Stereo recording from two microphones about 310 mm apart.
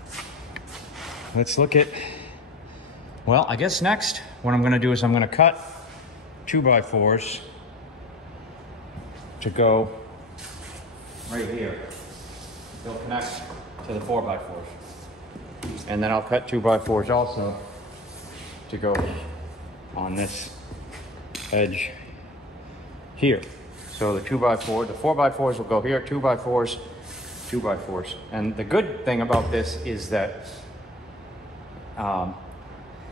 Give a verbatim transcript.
Let's look at, well, I guess next what I'm gonna do is I'm gonna cut two by fours to go right here. They'll connect to the four by fours. And then I'll cut two by fours also to go on this edge here. So the two by four, the four by fours will go here, two by fours, two by fours. And the good thing about this is that um,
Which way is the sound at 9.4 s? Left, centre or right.
Centre.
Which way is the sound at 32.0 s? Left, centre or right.
Centre.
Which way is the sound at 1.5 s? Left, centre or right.
Left.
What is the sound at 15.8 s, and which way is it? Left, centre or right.
Speech, centre.